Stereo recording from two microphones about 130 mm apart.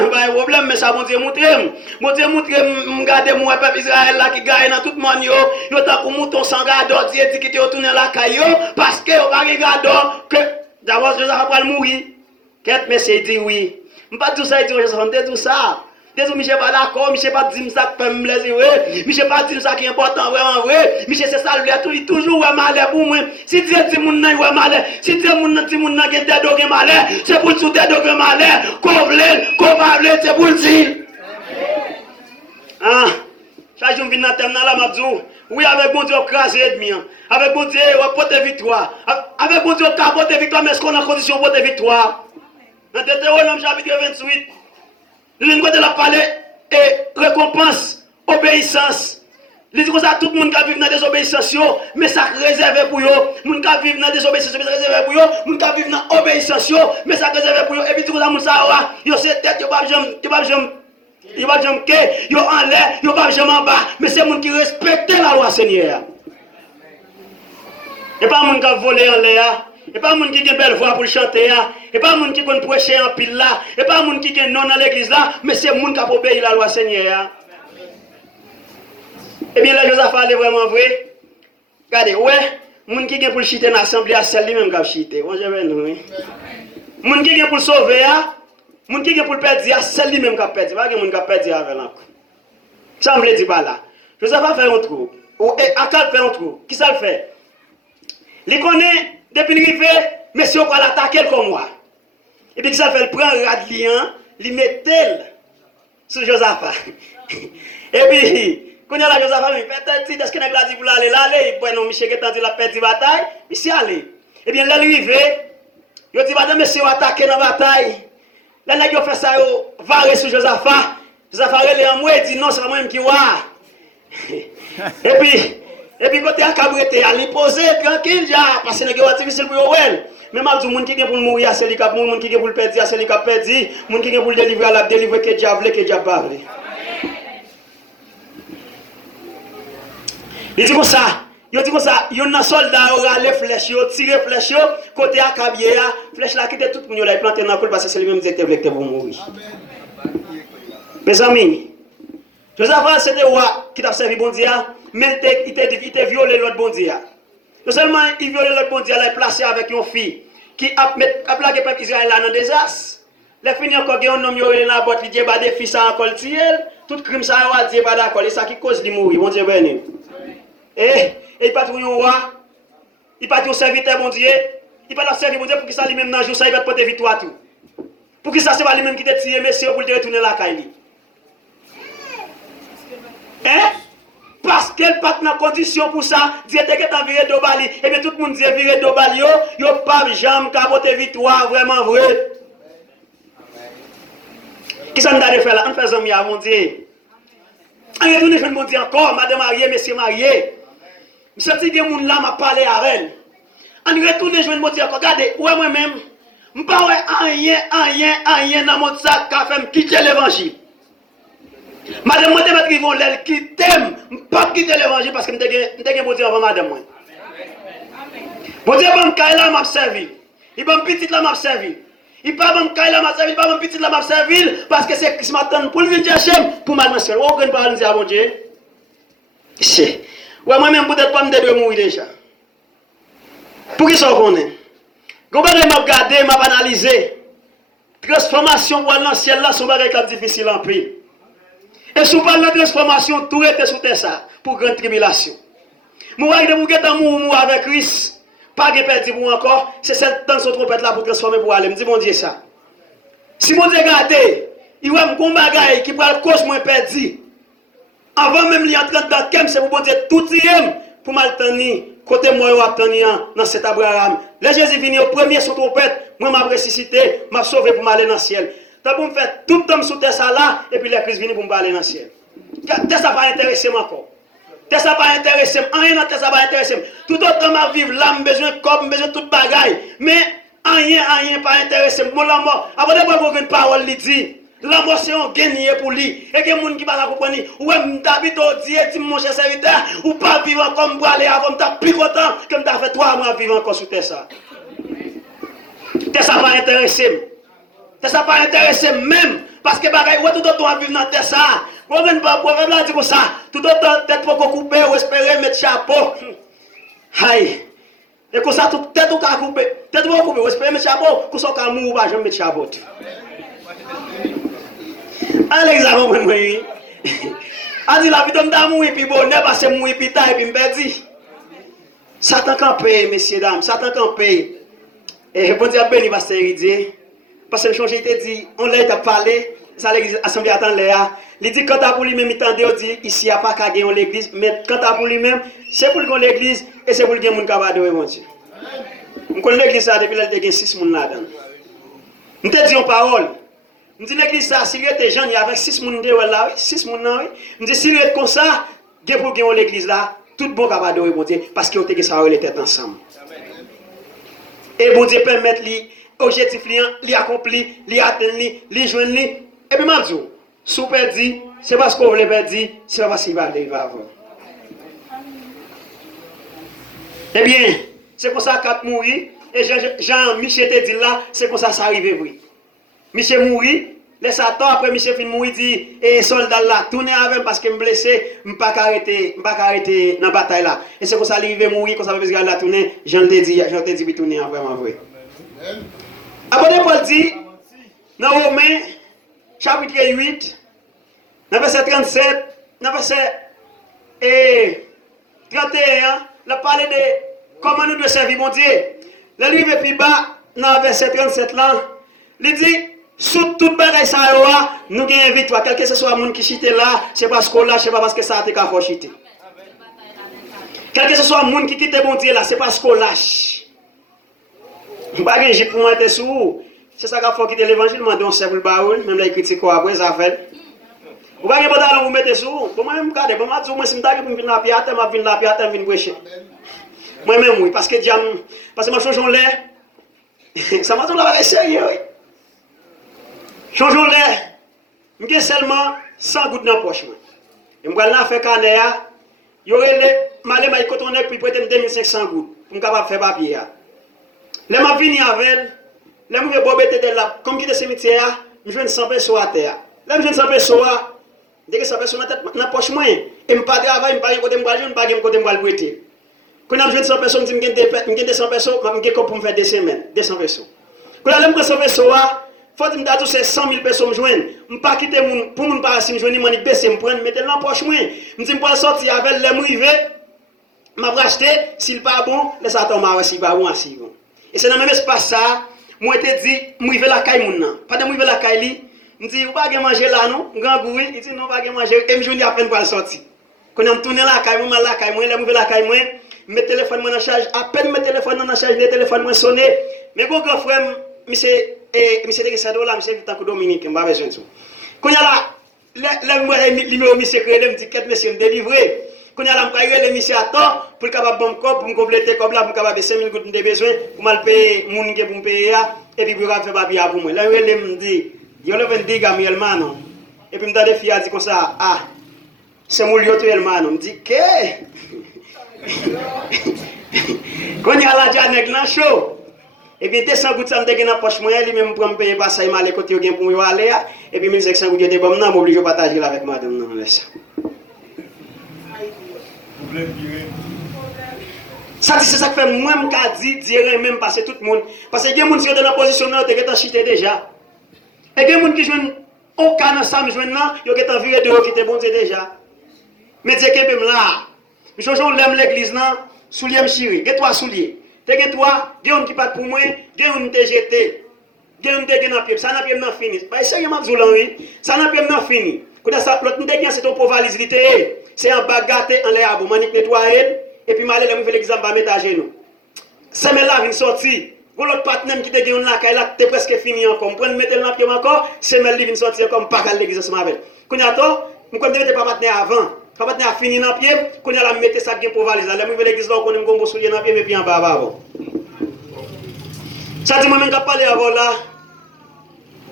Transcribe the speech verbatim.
Pas de problème, mais ça, mon Dieu, montrez. Mon Dieu, montrez, regardez moi, peuple Israël là qui gagne dans tout le monde. Yo t'as comme mouton sans gardeur, Dieu dit qu'il te retourne la caillou parce que on va gardeur que d'abord je va pas mourir. Qu'est-ce que c'est dit oui. On pas tout ça, dit je sentais tout ça. Désolé, Michel pas d'accord, Michel pas dire ça qui fait me plaisir, Michel pas dire ça qui est important vraiment vrai. Michel c'est ça lui toujours ouais malheur pour moi. Si Dieu dit mon nan ouais malheur, si Dieu mon nan dit mon nan gen tête de malheur, c'est pour sous tête de malheur, qu'on veut, qu'on va veut, c'est pour dire. Ah, chaque jour vient dans terme là m'a dit oui avec bon Dieu craser ennemi, avec bon Dieu porter victoire, avec bon Dieu porter victoire mais est-ce qu'on a condition pour porter victoire? Dans Deutéronome chapitre vingt-huit nous avons la parler et récompense, obéissance. Il dit que ça, tout le monde qui vit dans la désobéissance, mais ça réservé pour eux. Les gens qui vivent dans la désobéissance, mais ça réservé pour eux. Les gens qui vivent dans l'obéissance, mais ça réservé pour eux. Et puis, tout le monde ça, ils ont cette tête, ils ne peuvent jamais. Ils ne peuvent jamais. Ils ont en l'air, ils ne peuvent jamais en bas. Mais c'est les gens qui respectent la loi Seigneur. Et pas les gens qui volent en l'air. Et pas les gens qui ont une belle voix pour chanter. Et pas les gens qui ont prêché en pile là. Et pas les gens qui ont non dans l'église là. Mais c'est les gens qui ont obéi la loi Seigneur. Et bien là, Joseph a vraiment vrai. Regardez, ouais, les gens qui ont pour chiter dans l'assemblée, c'est lui-même qui a chité. Les gens qui ont pour sauver, les gens qui ont pour perdre, c'est lui-même qui a perdu. Pas les gens qui ont perdu avec l'encore. Ça me le dit pas là. Joseph a fait un trou. Et Akab fait un trou. Qui ça le fait? Il connaît. Depuis l'arrivée, monsieur va l'attaquer comme moi. Et puis ça fait le prendre Radlian, il met tel sur Josaphat. Et puis, quand il y a la Josaphat, il fait est-ce qu'il a dit pour aller là, il dit non, Michel qui a dit la petite bataille, il s'est allé. Et bien, l'arrivée, il dit madame, monsieur va attaquer dans la bataille. Là, il a fait ça, il va aller sur Josaphat. Josaphat, il est en moi, il dit non, c'est moi-même qui va. Et puis, Et puis, quand il a cabrité, il est posé tranquille, parce que c'est difficile pour eux. Mais je dis, les gens qui sont pour mourir, c'est les gens qui sont pour le perdre, c'est les gens qui perdent. Les gens qui sont pour le délivrer, la délivrer, que Dieu veut, que Dieu pas veut. Il dit comme ça, il dit comme ça, il y a un soldat qui a les flèches, il a tiré les flèches, côté à cabier, les flèches là qui étaient toutes, il a planté dans le col parce que c'est lui-même qui était pour mourir. Mes amis, Josaphat, c'était roi qui t'a servi bon Dieu. Mais il t'a violé l'autre bon Dieu. Non seulement il violé l'autre bon Dieu, il a placé avec une fille qui a plaqué le peuple Israël dans le désastre. Les filles encore qui ont nommé la boîte, ils disent que des fils à encore tirer, tout crime ça a dit pas d'accord, et ça qui cause de mourir, bon Dieu béni. Et il pas trouver un roi, il pas trouver un serviteur bon Dieu, il pas servir bon Dieu pour qu'il ça lui-même dans le jour ça il va te porter victoire tout. Pour qu'il ça c'est pas lui-même qui t'a tiré monsieur pour te retourner la caille. Hein? Parce qu'elle pas dans condition pour ça, Dieu était en viré de bali. Et bien tout le monde dit viré de bali, yo, yo pas jamais capoter victoire, vraiment vrai. Qui ça nous a fait là? On fait amis à mon Dieu. On retourne faire mon Dieu encore, madame mariée, monsieur marié. Je sens que des gens là m'a parlé avec elle. On retourne jouer mon Dieu encore. Regardez, ouais moi-même, je ne sais pas rien, rien, rien dans mon sac qui a fait quitter l'évangile. Madame, moi, je vais l'aile qui t'aime, je ne peux pas quitter l'évangile parce que je suis bon Dieu avant madame. Bon Dieu, je m'a servi. Il m'a petit là m'a servi. Il pas bon là m'a servi, il pas bon petit là m'a servi parce que c'est ce matin pour venir chercher pour madame seule. On ne peut pas dire à bon Dieu. C'est. Ouais, moi-même, peut-être pas me de mourir déjà. Pour qui ça connaît? Quand je m'a regardé, m'a analysé. Transformation pour l'ancien là, c'est un bagage difficile en pile. Et si vous parlez de transformation, tout était sous ça pour grande tribulation. Moi, je vais mourir avec Christ. Pas de perdre pour encore. C'est cette temps de trompette là pour transformer pour aller. Je dis, mon Dieu, ça. Si mon Dieu regarde, il va me combattre qui va le cause moins perdu. Avant même d'y entrer dans le camp, c'est pour mon Dieu tout y pour m'attendre. Côté moi, je vais attendre dans cet Abraham. Les Jésus vient au premier sous trompette. Moi, je vais ressusciter, je vais sauver pour m'aller dans le ciel. T'as pour me faire tout le temps sous terre ça là, et puis les Christ viennent pour me aller dans le ciel. T'as ça pas intéressé encore. T'as ça pas intéressé, rien dans ça pas intéressé. Tout autant ma vivre là, j'ai besoin de corps, j'ai besoin de toute bagaille. Mais rien, rien pas intéressé. Mon la mort, avant de voir une parole lui dit, la mort c'est un gagné pour lui. Et que les gens qui ne comprennent pas, ouais, David dit, dit mon cher serviteur, ou pas vivre comme pour aller avant, t'as plus content que t'as fait trois mois vivre encore sous terre ça. T'as ça pas intéressé. Ça pas intéressé même parce que bagay ouais tout autant vivre dans terre ça. Problème pas problème là dit comme ça. Tout autant tête pour couper ou espérer mettre chapeau. Aïe. Et comme ça tout tête ou ka couper. Tête pour couper ou espérer mettre chapeau, comme ça ka mou pas jamais mettre chapeau. Alexandre moi. A dit la vie d'homme d'amour et puis bonheur parce que mourir puis ta et puis m'perdi. Satan campé messieurs dames, Satan campé. Et bon Dieu béni pasteur Didier. Parce que le changement était dit, on l'a parlé, ça l'église assemblée attend là. Il dit quand t'as pour lui même il tendait on dit ici il y a pas qu'à gagner l'église, mais quand t'as pour lui même, c'est pour gagner l'église et c'est pour gagner monde capable de bon Dieu. On connaît l'église ça depuis là il y a six monde là-dedans. On te dit en parole. On dit l'église ça si il était jeune il y avait six monde là, six monde là. On dit si il est comme ça, gagner pour gagner l'église là, tout bon capable de bon Dieu parce qu'il était que ça les tête ensemble. Et bon Dieu permettre lui objectif li accompli, li atteint li, li joindre li et puis m'a dit sous perdu, c'est parce qu'on voulait perdre, c'est pas parce qu'il va arriver avant. Eh bien, c'est comme ça qu'a mouri et Jean Michel te dit là, c'est comme ça ça arrive oui. Michel mouri, les Satan après Michel fin mouri dit et soldat là, tourner avec parce que me blessé, me pas arrêter, me pas arrêter dans bataille là. Et c'est comme ça arrive mourir comme ça parce qu'il la tourner, Jean te dit, Jean te dit puis tourner vraiment vrai. Apôtre Paul dit, dans Romains, chapitre huit, dans verset trente-sept, dans verset trente et un, il parle de comment nous devons servir mon Dieu. Le livre plus bas, dans verset trente-sept, là, il dit, sous toute bagaille ça, nous avons une victoire. Quel que ce soit le monde qui chite là, c'est parce qu'on l'a, c'est pas parce que ça a été qu'à faire chiter. Quel que ce soit le monde qui quitte mon Dieu là, c'est parce qu'on lâche. Bagage pour moi être sous. C'est ça qu'il faut quitter l'évangile, demander on sait pour le baoul, même les critiques après ça fait. Vous pas pantalon vous mettez sous. Pour moi même regarder, pour moi dire moi si m'tag pour venir la piate, m'a venir la piate, venir prêcher. Moi même oui parce que diam parce que moi changeons l'air. Ça m'a tout la bagage sérieux. Changeons l'air. M'gè seulement cent gouttes dans poche moi. Et m'gal la faire canea, y aurait les malé m'a cotonné puis prêter deux mille cinq cents gouttes pour capable faire papier. Les m'a vini avec, les m'a bobette de là, comme qui de cimetière, je viens cent personnes à terre. Là je viens cent personnes, dès que cent personnes dans tête dans poche moi, et me pas travail, me pas côté me je ne pas côté me prêter. Quand je viens cent personnes, je me gagne deux cents personnes, je me gagne pour me faire deux semaines, deux cents personnes. Quand là me cent personnes, faut me dire c'est cent mille personnes me joindre, me pas quitter mon pour mon pas si me joindre me baisser me prendre mettre dans poche moi. Me dit me pas sortir avec les m'rivé, m'a racheter, s'il pas bon, laisse attendre m'a si pas bon si bon. Et c'est dans le même espace ça, moi te dit, moi vais la caille moun nan. Pendant moi vais la caille li, me dit ou pas gen manger là non, grand goui, il dit non pas gen manger et me journée à peine pour sortir. Quand on tourner la caille, moi la caille, moi là moi vais la caille moi, mes téléphone moi en charge, à peine mes téléphone en charge, les téléphones moi sonné. Mais grand grand frère, monsieur et monsieur de ça là, monsieur tant que Dominique, m'pas besoin de tout. Quand y a là, là moi numéro monsieur créé, me dit quatre monsieur me délivrer. Quand il y a l'employé, les monsieur attend pour le capable bon corps pour me compléter comme là pour capable cinq mille gouttes de besoin pour mal payer mon qui pour me payer et puis pour faire papier pour moi. Là il me dit, il le vend Gabriel Manon. Et puis me donne des filles dit comme ça, ah c'est mon lieu tuel Manon. Me dit que quand il y a la Janek là chaud. Et puis deux cents gouttes ça me dégaine dans poche moi, lui même pour me payer pas ça il m'a aller côté pour moi aller et puis mille cinq cents gouttes de bon non m'oblige à partager avec madame non laisse. Ça c'est ça que fait moi me dit dire même parce que tout le monde parce que il y a des gens qui sont dans la position là qui ont chité déjà et il y a des gens qui joignent au canal ça me joignent là ils ont viré de qui te bon déjà mais Dieu que même là je changeons l'aime l'église là soulier me chiri get toi soulier te get toi gagne qui pas pour moi gagne te jeter gagne te gagne pied ça n'a pied non fini pas sérieux m'a dit là oui ça n'a pied non fini quand ça l'autre te gagne c'est ton pour validité c'est un bagatté en l'air pour manipuler nettoyer et puis m'aller me faire l'examen ba mettre à genoux ça me là vient sortir pour l'autre partenaire qui te gagne là kay là t'es presque fini encore comprendre mettre dans pied encore c'est me vient sortir comme pas à l'église ensemble avec quand y a toi me comme devait pas partenaire avant pas partenaire fini dans pied quand y a la mettre ça gain pour valiser là me faire l'église là on me gombo soulier dans pied mais puis en bas bas bon ça dit moi même pas parler avant là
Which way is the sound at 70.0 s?
10° right (ahead or behind).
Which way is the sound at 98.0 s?
15° right (ahead or behind).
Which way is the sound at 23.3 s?
10° right (ahead or behind).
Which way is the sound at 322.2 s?
15° right (ahead or behind).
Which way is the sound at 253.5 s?
10° right (ahead or behind).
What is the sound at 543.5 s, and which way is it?
Speech, 15° right (ahead or behind).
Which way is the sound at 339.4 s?
20° right (ahead or behind).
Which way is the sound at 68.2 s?
10° right (ahead or behind).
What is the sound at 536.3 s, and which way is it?
Speech, 20° right (ahead or behind).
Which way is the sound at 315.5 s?
15° right (ahead or behind).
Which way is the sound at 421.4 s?
20° right (ahead or behind).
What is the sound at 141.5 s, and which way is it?
A man's voice, 20° right (ahead or behind).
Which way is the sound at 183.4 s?
15° right (ahead or behind).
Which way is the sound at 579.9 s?
20° right (ahead or behind).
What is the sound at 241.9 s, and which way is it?
A woman's voice, 10° right (ahead or behind).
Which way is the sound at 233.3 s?
Centre (ahead or behind).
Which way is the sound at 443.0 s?
20° right (ahead or behind).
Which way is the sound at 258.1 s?
15° right (ahead or behind).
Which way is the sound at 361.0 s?
15° right (ahead or behind).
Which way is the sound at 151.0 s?
20° right (ahead or behind).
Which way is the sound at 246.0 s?
10° right (ahead or behind).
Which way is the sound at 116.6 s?
15° right (ahead or behind).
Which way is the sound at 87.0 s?
15° right (ahead or behind).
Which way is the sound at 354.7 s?
20° right (ahead or behind).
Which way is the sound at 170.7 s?
20° right (ahead or behind).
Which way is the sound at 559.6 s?
20° right (ahead or behind).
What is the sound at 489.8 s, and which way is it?
A man's voice, 20° right (ahead or behind).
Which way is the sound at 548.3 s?
15° right (ahead or behind).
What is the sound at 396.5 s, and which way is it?
A man's voice, 15° right (ahead or behind).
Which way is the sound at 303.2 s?
15° right (ahead or behind).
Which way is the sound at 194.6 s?
15° right (ahead or behind).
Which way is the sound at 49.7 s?
10° right (ahead or behind).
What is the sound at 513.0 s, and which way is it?
A man's voice, 25° right (ahead or behind).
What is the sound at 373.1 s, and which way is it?
A man's voice, 15° right (ahead or behind).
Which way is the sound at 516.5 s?
15° right (ahead or behind).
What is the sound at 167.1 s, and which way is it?
Speech, 20° right (ahead or behind).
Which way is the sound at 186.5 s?
15° right (ahead or behind).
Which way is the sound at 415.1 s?
20° right (ahead or behind).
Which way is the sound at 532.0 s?
20° right (ahead or behind).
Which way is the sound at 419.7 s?
20° right (ahead or behind).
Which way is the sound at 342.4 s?
15° right (ahead or behind).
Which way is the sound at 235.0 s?
5° right (ahead or behind).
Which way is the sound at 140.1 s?
20° right (ahead or behind).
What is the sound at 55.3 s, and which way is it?
Speech, 25° right (ahead or behind).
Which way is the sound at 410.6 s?
15° right (ahead or behind).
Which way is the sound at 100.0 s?
15° right (ahead or behind).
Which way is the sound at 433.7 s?
20° right (ahead or behind).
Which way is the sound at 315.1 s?
15° right (ahead or behind).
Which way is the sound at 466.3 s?
20° right (ahead or behind).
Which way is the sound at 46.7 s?
15° right (ahead or behind).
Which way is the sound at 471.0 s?
20° right (ahead or behind).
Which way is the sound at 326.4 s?
15° right (ahead or behind).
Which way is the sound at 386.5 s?
20° right (ahead or behind).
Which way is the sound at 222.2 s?
10° right (ahead or behind).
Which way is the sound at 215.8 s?
10° right (ahead or behind).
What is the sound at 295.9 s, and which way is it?
Speech, 15° right (ahead or behind).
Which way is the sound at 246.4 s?
10° right (ahead or behind).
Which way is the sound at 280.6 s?
15° right (ahead or behind).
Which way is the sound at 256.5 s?
15° right (ahead or behind).